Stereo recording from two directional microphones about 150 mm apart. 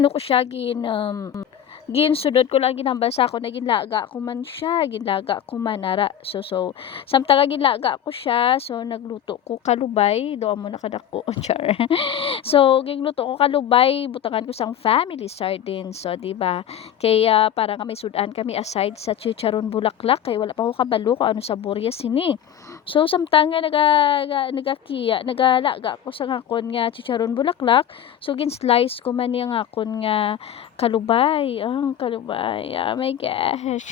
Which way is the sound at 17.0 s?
40° left (ahead or behind).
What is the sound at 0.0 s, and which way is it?
Speech, 40° left (ahead or behind).